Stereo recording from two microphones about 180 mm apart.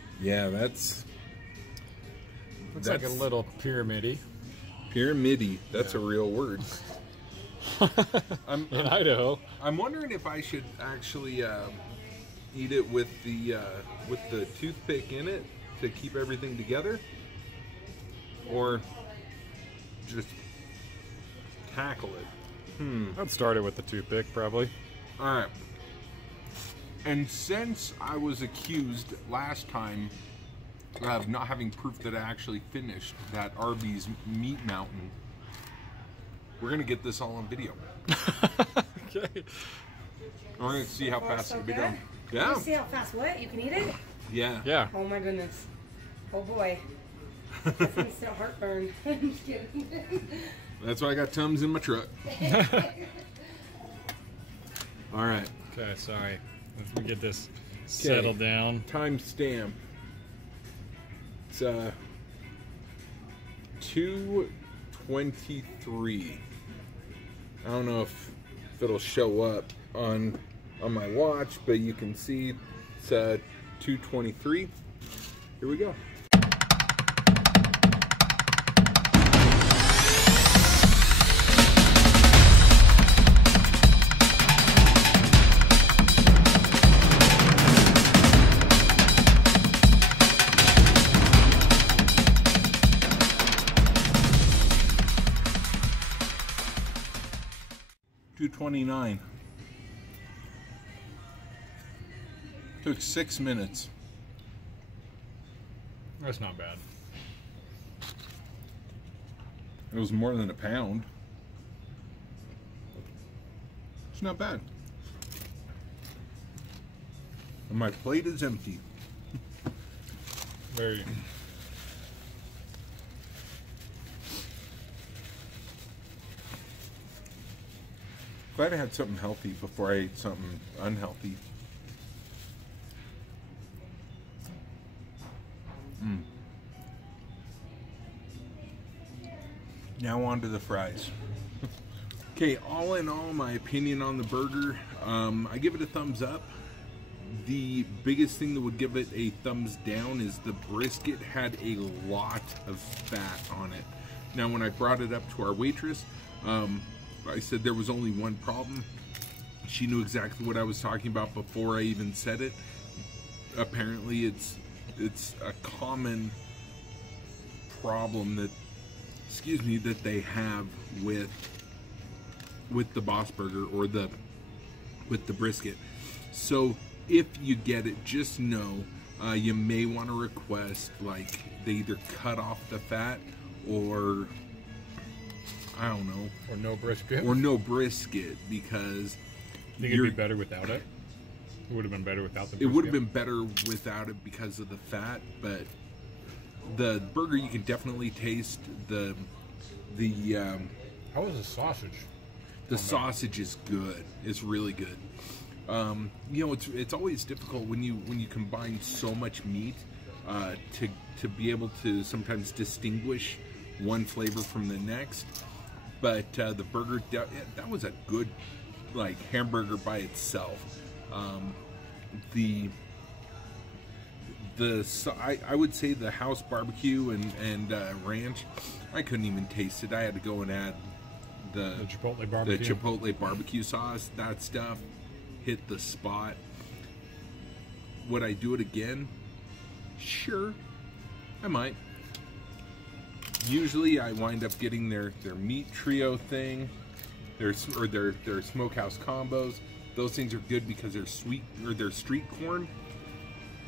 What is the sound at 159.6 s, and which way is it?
Speech, 5° left (ahead or behind).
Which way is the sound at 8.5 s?
25° right (ahead or behind).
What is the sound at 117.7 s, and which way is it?
Speech, 5° left (ahead or behind).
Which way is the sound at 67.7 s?
Centre (ahead or behind).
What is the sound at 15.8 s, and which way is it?
Speech, 10° right (ahead or behind).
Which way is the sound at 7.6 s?
20° right (ahead or behind).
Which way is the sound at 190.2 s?
65° right (ahead or behind).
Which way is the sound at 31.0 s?
5° right (ahead or behind).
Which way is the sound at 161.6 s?
5° left (ahead or behind).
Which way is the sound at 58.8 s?
10° right (ahead or behind).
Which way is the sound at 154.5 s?
5° left (ahead or behind).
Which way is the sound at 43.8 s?
5° right (ahead or behind).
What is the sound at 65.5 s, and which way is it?
Speech, 5° right (ahead or behind).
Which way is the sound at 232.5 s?
5° left (ahead or behind).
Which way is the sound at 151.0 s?
5° left (ahead or behind).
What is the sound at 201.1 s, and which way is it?
Speech, 65° right (ahead or behind).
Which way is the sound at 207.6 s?
5° left (ahead or behind).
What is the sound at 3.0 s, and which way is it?
Speech, 20° right (ahead or behind).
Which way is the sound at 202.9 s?
5° left (ahead or behind).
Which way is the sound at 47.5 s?
5° right (ahead or behind).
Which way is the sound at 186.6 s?
65° right (ahead or behind).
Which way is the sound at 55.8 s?
65° right (ahead or behind).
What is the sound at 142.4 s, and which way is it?
Speech, 5° left (ahead or behind).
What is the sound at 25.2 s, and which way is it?
Speech, centre (ahead or behind).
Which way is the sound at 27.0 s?
5° right (ahead or behind).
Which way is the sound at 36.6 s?
5° right (ahead or behind).